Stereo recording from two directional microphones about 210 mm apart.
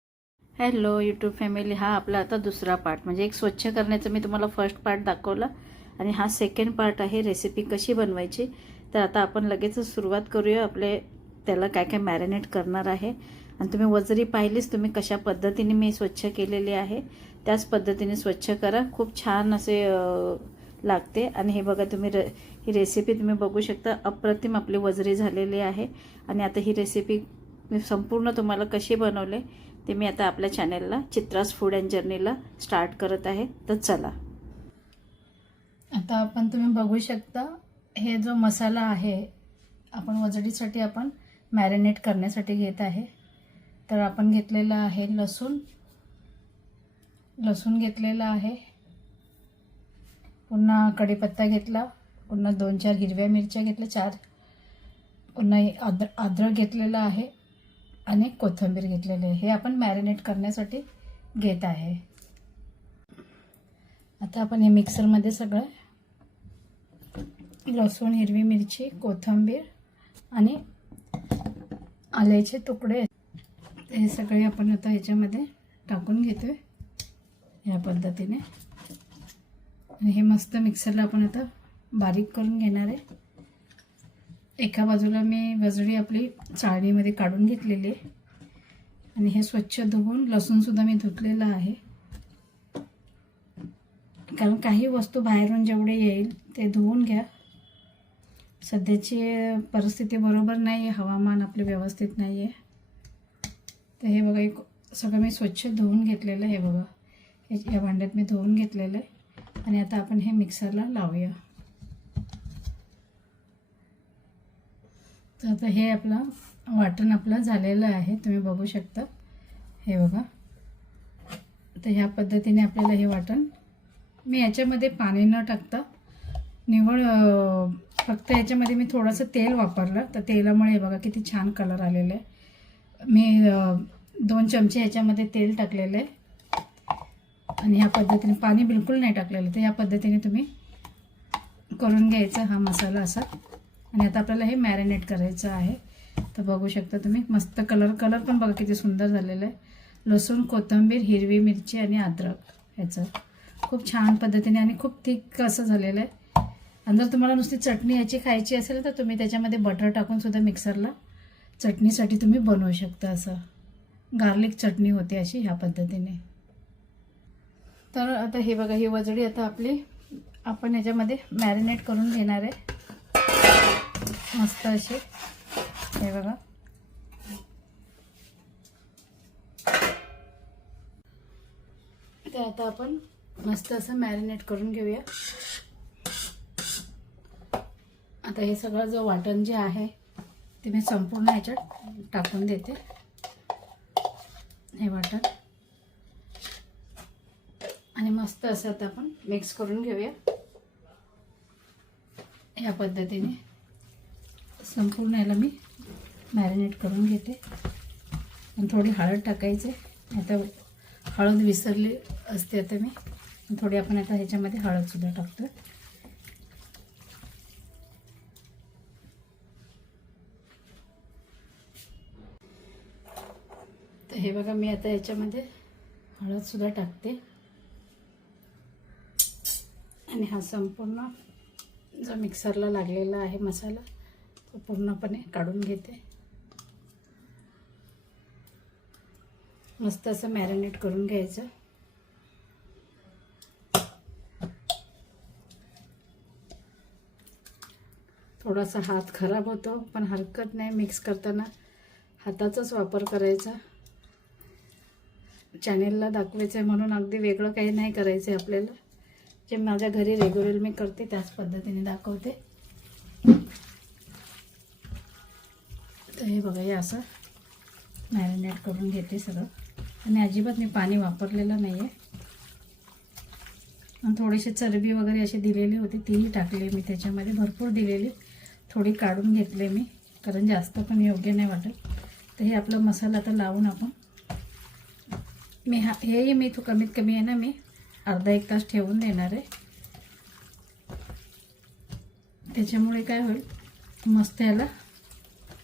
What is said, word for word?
Hello YouTube family, हा आपला आता दुसरा पार्ट म्हणजे एक स्वच्छ करण्याचं मी तुम्हाला फर्स्ट पार्ट दाखवला आणि हा सेकंड पार्ट आहे रेसिपी कशी बनवायची. तर आता आपण लगेच सुरुवात करूया. आपले त्याला काय काय मॅरिनेट करणार आहे आणि तुम्ही वजरी पाहिलीच तुम्ही कशा पद्धतीने मी स्वच्छ केलेली आहे त्याच पद्धतीने स्वच्छ करा. खूप छान असे लागते. आणि हे बघा तुम्ही रे ही रेसिपी तुम्ही बघू शकता. अप्रतिम आपली वजरी झालेली आहे. आणि आता ही रेसिपी मी संपूर्ण तुम्हाला कशी बनवले ते मी आता आपल्या चॅनलला चित्रास फूड अँड जर्नीला स्टार्ट करत आहे. तर चला आता आपण तुम्ही बघू शकता हे जो मसाला आहे आपण वजडीसाठी आपण मॅरिनेट करण्यासाठी घेत आहे. तर आपण घेतलेला आहे लसूण लसूण घेतलेला आहे. पुन्हा कढीपत्ता घेतला. पुन्हा दोन चार हिरव्या मिरच्या घेतल्या चार. पुन्हा आद्र अद्रक घेतलेला आहे आणि कोथिंबीर घेतलेली आहे. हे आपण मॅरिनेट करण्यासाठी घेत आहे. आता आपण हे मिक्सरमध्ये सगळं लसूण, हिरवी मिरची, कोथिंबीर आणि आल्याचे तुकडे हे सगळे आपण आता ह्याच्यामध्ये टाकून घेतोय या पद्धतीने. आणि हे मस्त मिक्सरला आपण आता बारीक करून घेणार आहे. एका बाजूला मी वजडी आपली चाळणीमध्ये काढून घेतलेली आहे आणि हे स्वच्छ धुवून लसूणसुद्धा मी धुतलेला आहे. कारण काही वस्तू बाहेरून जेवढे येईल ते धुवून घ्या. सध्याची परिस्थिती बरोबर नाही आहे, हवामान आपले व्यवस्थित नाही आहे. तर हे बघा एक सगळं मी स्वच्छ धुवून घेतलेलं आहे. हे बघा हे या भांड्यात मी धुवून घेतलेलं आहे. आणि आता आपण हे मिक्सरला लावूया. तर आता हे आपलं वाटण आपलं झालेलं आहे तुम्ही बघू शकता. हे बघा तर ह्या पद्धतीने आपल्याला हे वाटण मी याच्यामध्ये पाणी न टाकता निवड फक्त याच्यामध्ये मी थोडंसं तेल वापरलं. तर तेलामुळे बघा किती छान कलर आलेला आहे. मी दोन चमचे ह्याच्यामध्ये तेल टाकलेलं आहे आणि ह्या पद्धतीने पाणी बिलकुल नाही टाकलेलं. तर ह्या पद्धतीने तुम्ही करून घ्यायचा हा मसाला असा. आणि आता आपल्याला हे मॅरिनेट करायचं आहे. तर बघू शकता तुम्ही मस्त कलर कलर पण बघा किती सुंदर झालेलं आहे. लसूण, कोथिंबीर, हिरवी मिरची आणि अद्रक ह्याचं खूप छान पद्धतीने आणि खूप थिक असं झालेलं आहे. आणि जर तुम्हाला नुसती चटणी याची खायची असेल तर तुम्ही त्याच्यामध्ये बटर टाकून सुद्धा मिक्सरला चटणीसाठी तुम्ही बनवू शकता. असं गार्लिक चटणी होते अशी ह्या पद्धतीने. तर आता हे बघा ही वजडी आता आपली आपण याच्यामध्ये मॅरिनेट करून घेणार आहे मस्त असे. हे बघा तर आता आपण मस्त असं मॅरिनेट करून घेऊया. आता हे सगळं जो वाटण जे आहे ते मी संपूर्ण ह्याच्यात टाकून देते. हे वाटण आणि मस्त असं आता आपण मिक्स करून घेऊया या पद्धतीने. संपूर्ण याला मी मॅरिनेट करून घेते. आणि थोडी हळद टाकायचे. आता हळद विसरली असते आता मी. थोडी आपण आता ह्याच्यामध्ये हळदसुद्धा टाकतो. तर हे बघा मी आता ह्याच्यामध्ये हळदसुद्धा टाकते. आणि हा संपूर्ण जो मिक्सरला लागलेला आहे मसाला तो पूर्णपणे काढून घेते. मस्त असं मॅरिनेट करून घ्यायचं. थोडासा हात खराब होतो पण हरकत नाही. मिक्स करताना हाताचाच वापर करायचा. चॅनेलला दाखवायचं आहे म्हणून अगदी वेगळं काही नाही करायचं आहे आपल्याला. जे माझ्या घरी रेग्युलर मी करते त्याच पद्धतीने दाखवते. तर हे बघा हे असं मॅरिनेट करून घेते सगळं. आणि अजिबात मी पाणी वापरलेलं नाही आहे. आणि थोडीशी चरबी वगैरे अशी दिलेली होती तीही टाकली मी त्याच्यामध्ये. भरपूर दिलेली थोडी काढून घेतले मी कारण जास्त पण योग्य नाही वाटत. तर हे आपला मसाला आता लावून आपण मी हा हेही मी तो कमीत कमी आहे ना मी अर्धा एक तास ठेवून देणार आहे. त्याच्यामुळे काय होईल मस्त याला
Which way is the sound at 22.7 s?
Centre (ahead or behind).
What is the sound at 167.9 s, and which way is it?
A woman's voice, 15° right (ahead or behind).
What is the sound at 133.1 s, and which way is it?
A woman's voice, 45° left (ahead or behind).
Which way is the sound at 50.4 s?
15° left (ahead or behind).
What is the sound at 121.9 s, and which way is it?
A woman's voice, 50° left (ahead or behind).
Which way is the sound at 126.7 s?
50° left (ahead or behind).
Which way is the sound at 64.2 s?
20° left (ahead or behind).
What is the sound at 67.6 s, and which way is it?
Speech, 35° left (ahead or behind).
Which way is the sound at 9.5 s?
5° right (ahead or behind).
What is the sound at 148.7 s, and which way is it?
A woman's voice, 55° left (ahead or behind).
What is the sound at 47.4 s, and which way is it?
A woman's voice, 25° left (ahead or behind).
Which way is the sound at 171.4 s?
15° left (ahead or behind).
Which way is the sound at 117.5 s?
45° left (ahead or behind).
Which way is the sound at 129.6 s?
50° left (ahead or behind).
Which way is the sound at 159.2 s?
40° left (ahead or behind).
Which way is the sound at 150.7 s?
50° left (ahead or behind).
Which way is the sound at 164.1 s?
50° left (ahead or behind).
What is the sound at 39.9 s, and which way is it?
Speech, 25° left (ahead or behind).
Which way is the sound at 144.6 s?
50° left (ahead or behind).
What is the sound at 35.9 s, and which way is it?
Speech, 20° left (ahead or behind).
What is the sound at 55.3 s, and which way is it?
A woman's voice, 20° left (ahead or behind).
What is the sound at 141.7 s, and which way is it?
A woman's voice, 50° left (ahead or behind).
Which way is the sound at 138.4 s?
50° left (ahead or behind).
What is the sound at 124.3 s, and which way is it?
A woman's voice, 50° left (ahead or behind).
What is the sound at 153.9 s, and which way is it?
A woman's voice, 55° left (ahead or behind).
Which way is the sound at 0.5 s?
Centre (ahead or behind).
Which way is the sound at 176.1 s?
10° left (ahead or behind).